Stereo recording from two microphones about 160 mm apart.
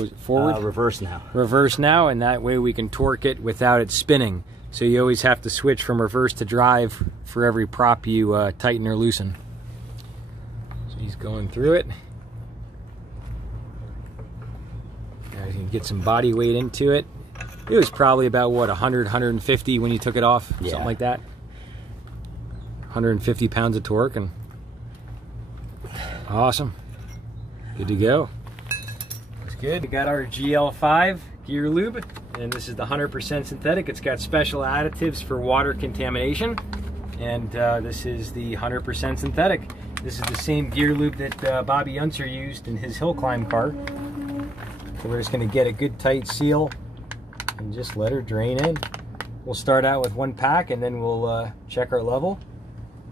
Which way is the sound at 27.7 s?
30° right (ahead or behind).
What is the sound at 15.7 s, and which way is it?
Speech, 25° right (ahead or behind).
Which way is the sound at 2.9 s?
20° right (ahead or behind).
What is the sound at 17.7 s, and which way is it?
Speech, 25° right (ahead or behind).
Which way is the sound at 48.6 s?
15° right (ahead or behind).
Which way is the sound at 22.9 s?
25° right (ahead or behind).